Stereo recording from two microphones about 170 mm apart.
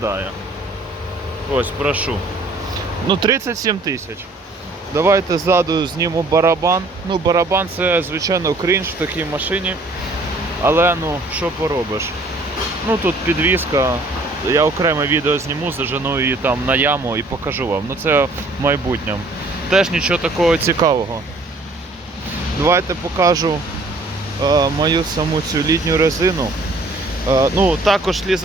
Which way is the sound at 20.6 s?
25° right (ahead or behind).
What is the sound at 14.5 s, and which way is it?
Speech, 15° right (ahead or behind).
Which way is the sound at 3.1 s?
25° right (ahead or behind).